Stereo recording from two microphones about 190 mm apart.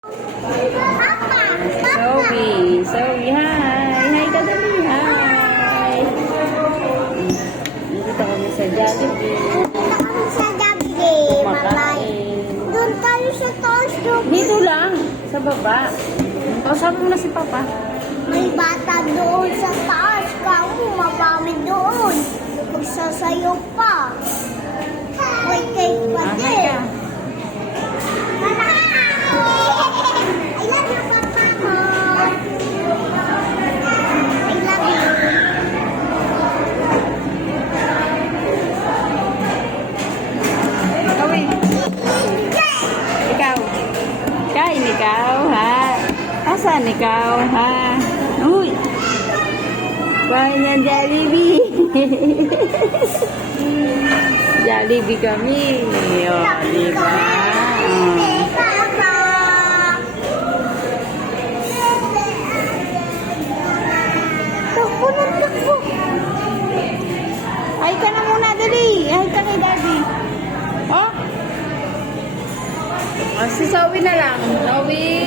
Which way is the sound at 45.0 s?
Centre (ahead or behind).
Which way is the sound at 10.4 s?
20° left (ahead or behind).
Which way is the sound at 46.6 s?
5° right (ahead or behind).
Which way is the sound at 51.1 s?
10° right (ahead or behind).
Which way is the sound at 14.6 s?
15° left (ahead or behind).